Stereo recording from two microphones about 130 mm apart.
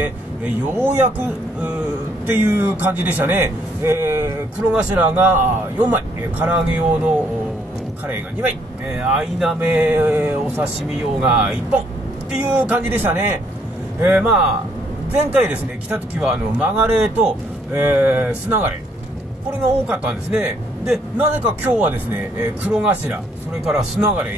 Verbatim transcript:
ようやくっていう感じでしたね。えー、黒頭がよんまい、唐揚げ用のカレーがにまい、えー、アイナメお刺身用がいっぽんっていう感じでしたね。えー、まあ前回ですね来た時はあのマガレーと、えー、砂ガレーこれが多かったんですね。でなぜか今日はですね、えー、黒頭それから砂ガレー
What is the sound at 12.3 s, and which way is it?
A man's voice, 5° right (ahead or behind).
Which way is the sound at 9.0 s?
5° right (ahead or behind).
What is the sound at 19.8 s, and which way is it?
A man's voice, 5° right (ahead or behind).